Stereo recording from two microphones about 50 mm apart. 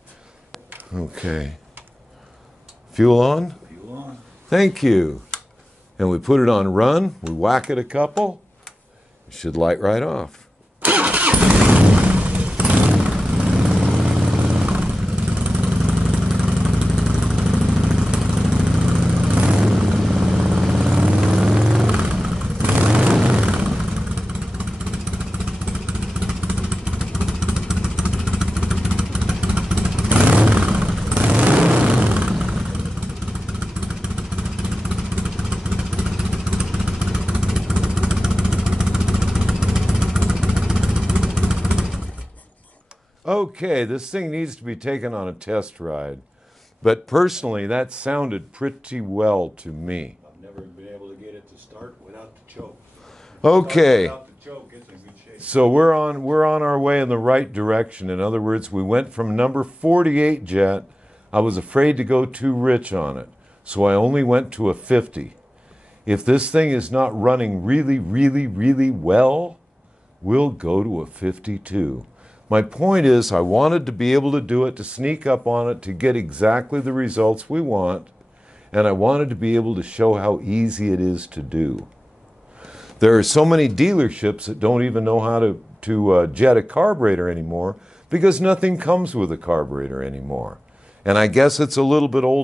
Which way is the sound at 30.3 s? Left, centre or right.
Right.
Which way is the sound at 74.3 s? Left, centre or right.
Centre.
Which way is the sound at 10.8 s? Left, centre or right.
Right.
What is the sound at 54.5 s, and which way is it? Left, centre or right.
Speech, right.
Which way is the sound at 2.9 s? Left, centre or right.
Centre.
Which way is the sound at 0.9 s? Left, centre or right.
Centre.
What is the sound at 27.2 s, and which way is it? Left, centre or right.
Vehicle, centre.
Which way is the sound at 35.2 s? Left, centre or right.
Centre.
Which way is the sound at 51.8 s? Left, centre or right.
Right.